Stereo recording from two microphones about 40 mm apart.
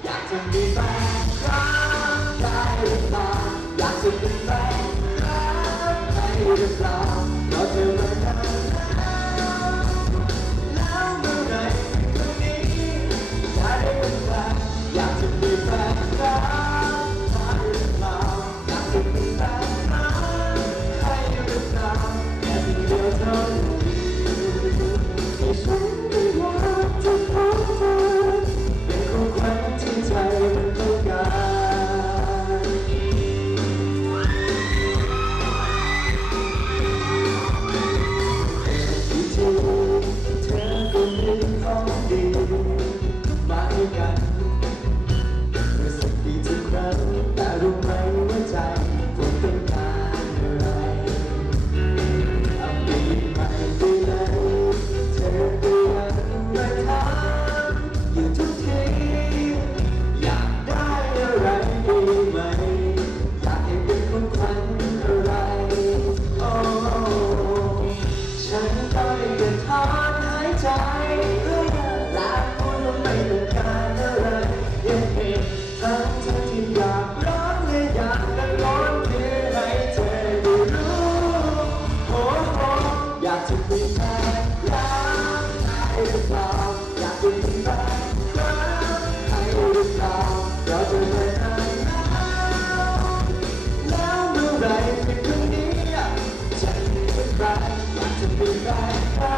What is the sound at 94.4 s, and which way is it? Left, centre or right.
Music, centre.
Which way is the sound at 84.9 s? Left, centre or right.
Left.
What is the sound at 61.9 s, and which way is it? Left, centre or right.
Music, left.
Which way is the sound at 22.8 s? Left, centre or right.
Centre.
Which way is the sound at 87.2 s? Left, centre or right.
Left.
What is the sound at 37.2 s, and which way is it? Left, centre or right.
Music, centre.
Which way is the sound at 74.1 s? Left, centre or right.
Centre.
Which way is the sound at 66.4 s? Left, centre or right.
Left.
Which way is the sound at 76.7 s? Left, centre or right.
Left.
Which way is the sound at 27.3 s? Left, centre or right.
Left.